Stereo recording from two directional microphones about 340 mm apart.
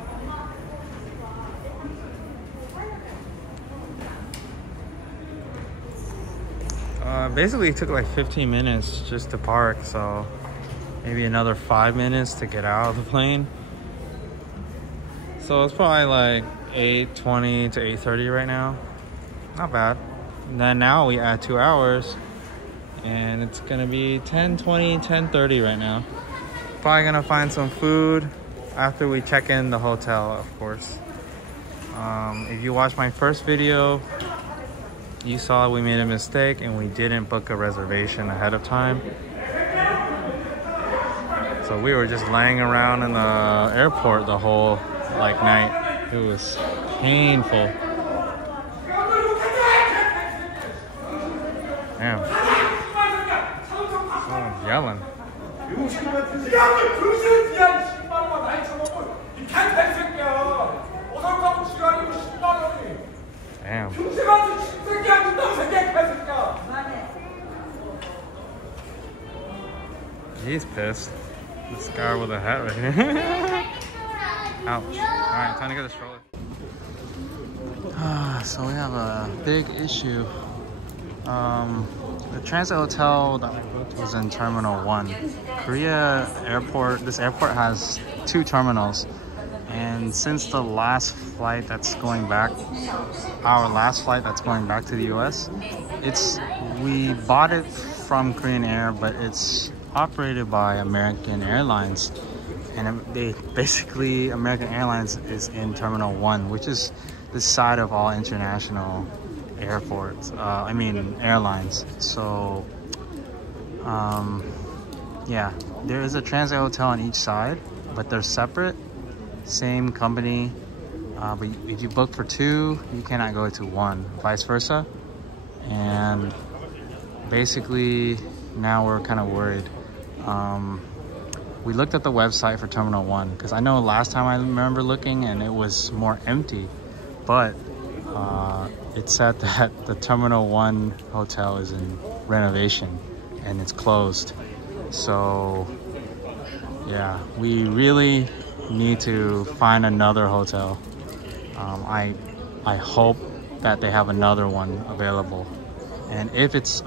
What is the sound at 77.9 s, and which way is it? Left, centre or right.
Speech, centre.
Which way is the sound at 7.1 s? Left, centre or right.
Centre.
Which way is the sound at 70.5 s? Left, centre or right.
Centre.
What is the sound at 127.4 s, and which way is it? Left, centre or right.
Speech, centre.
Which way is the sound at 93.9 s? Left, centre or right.
Centre.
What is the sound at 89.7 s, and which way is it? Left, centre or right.
Speech, centre.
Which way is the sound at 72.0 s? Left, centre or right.
Centre.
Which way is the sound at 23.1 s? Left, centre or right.
Centre.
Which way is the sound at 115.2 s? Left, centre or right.
Centre.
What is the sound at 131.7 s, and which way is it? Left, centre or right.
Speech, centre.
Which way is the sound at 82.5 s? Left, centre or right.
Centre.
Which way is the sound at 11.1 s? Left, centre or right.
Centre.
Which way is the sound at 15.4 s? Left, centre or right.
Centre.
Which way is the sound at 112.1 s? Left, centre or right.
Centre.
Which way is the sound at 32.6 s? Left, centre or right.
Centre.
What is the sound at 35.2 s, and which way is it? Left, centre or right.
Speech, centre.